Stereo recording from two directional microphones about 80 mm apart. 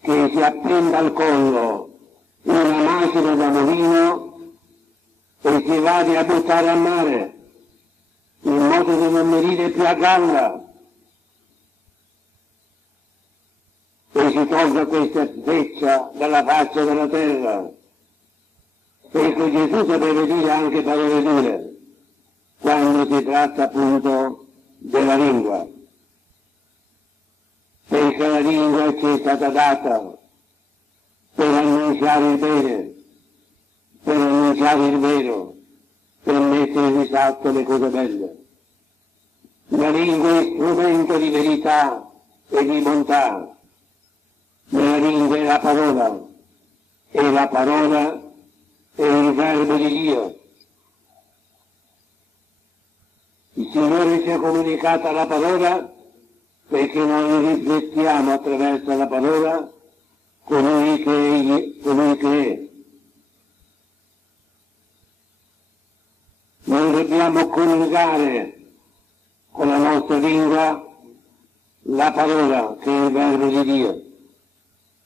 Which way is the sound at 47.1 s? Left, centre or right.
Right.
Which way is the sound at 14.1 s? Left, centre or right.
Right.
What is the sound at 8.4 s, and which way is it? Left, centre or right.
A man's voice, right.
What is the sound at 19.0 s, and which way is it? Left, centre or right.
A man's voice, right.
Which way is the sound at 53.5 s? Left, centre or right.
Right.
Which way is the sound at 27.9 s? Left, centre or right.
Centre.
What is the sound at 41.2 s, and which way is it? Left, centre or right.
A man's voice, right.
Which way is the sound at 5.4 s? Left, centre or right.
Right.